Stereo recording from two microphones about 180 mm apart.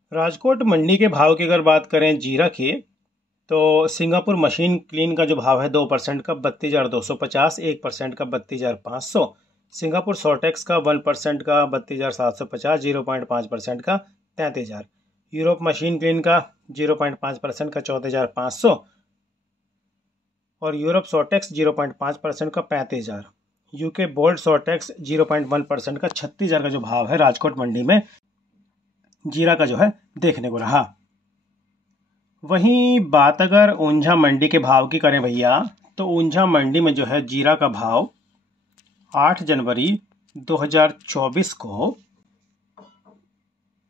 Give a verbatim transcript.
राजकोट मंडी के भाव की अगर बात करें जीरा की, तो सिंगापुर मशीन क्लीन का जो भाव है दो परसेंट का बत्तीस हज़ार दो सौ पचास, एक परसेंट का बत्तीस हज़ार पाँच सौ। सिंगापुर सॉर्टेक्स का वन परसेंट का बत्तीस हज़ार सात सौ पचास, जीरो पॉइंट पाँच परसेंट का तैंतीस हज़ार। यूरोप मशीन क्लीन का जीरो पॉइंट पाँच परसेंट का चौदह हज़ार पाँच सौ और यूरोप सॉर्टेक्स जीरो पॉइंट पाँच परसेंट का पैंतीस हज़ार। UK bold सॉर्टेक्स zero point one percent का छत्तीस हज़ार का जो भाव है राजकोट मंडी में जीरा का जो है देखने को रहा। वहीं बात अगर ऊंझा मंडी के भाव की करें भैया, तो ऊंझा मंडी में जो है जीरा का भाव आठ जनवरी दो हज़ार चौबीस को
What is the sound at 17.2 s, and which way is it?
Speech, 15° right (ahead or behind).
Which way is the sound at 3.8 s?
Centre (ahead or behind).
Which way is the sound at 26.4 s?
20° right (ahead or behind).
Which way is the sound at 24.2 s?
Centre (ahead or behind).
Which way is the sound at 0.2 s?
5° left (ahead or behind).